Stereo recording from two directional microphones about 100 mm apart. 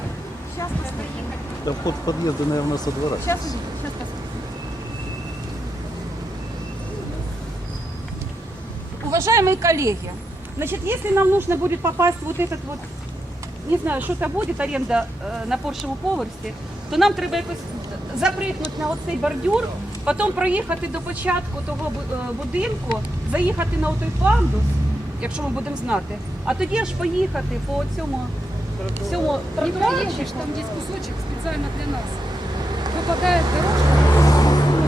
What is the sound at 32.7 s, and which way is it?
Boat, 45° right (ahead or behind).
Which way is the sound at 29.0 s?
Centre (ahead or behind).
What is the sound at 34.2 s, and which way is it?
Vehicle, 40° left (ahead or behind).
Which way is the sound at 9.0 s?
30° right (ahead or behind).